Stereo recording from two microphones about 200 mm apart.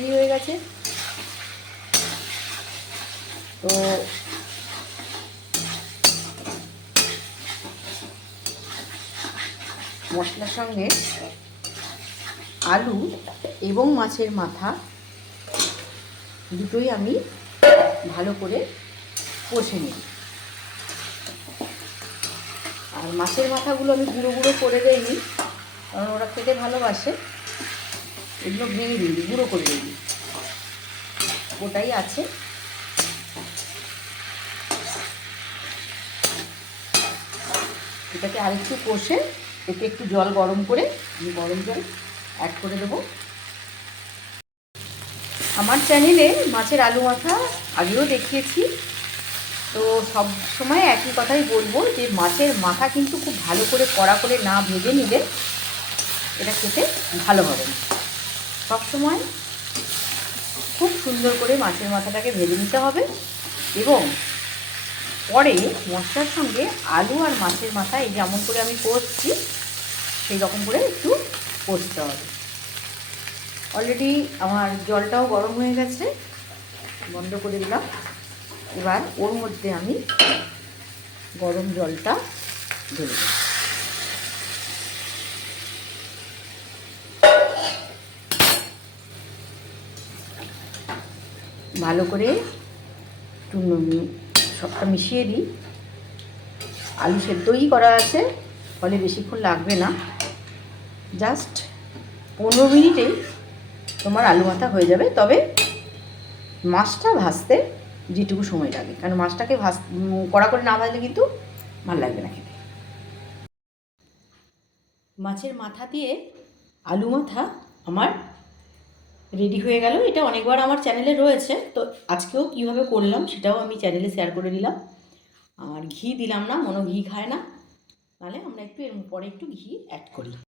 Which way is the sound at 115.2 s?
25° left (ahead or behind).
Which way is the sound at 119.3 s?
30° left (ahead or behind).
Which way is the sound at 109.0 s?
5° left (ahead or behind).